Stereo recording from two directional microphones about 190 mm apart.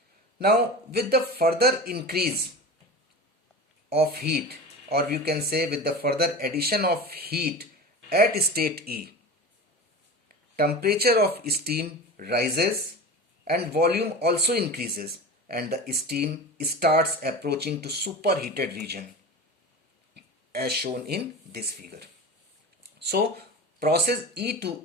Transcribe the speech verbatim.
Now with the further increase of heat, or you can say with the further addition of heat at state E, temperature of steam rises and volume also increases, and the steam starts approaching to superheated region as shown in this figure. So process E to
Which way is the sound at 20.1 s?
55° right (ahead or behind).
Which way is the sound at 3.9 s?
55° right (ahead or behind).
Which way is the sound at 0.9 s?
55° right (ahead or behind).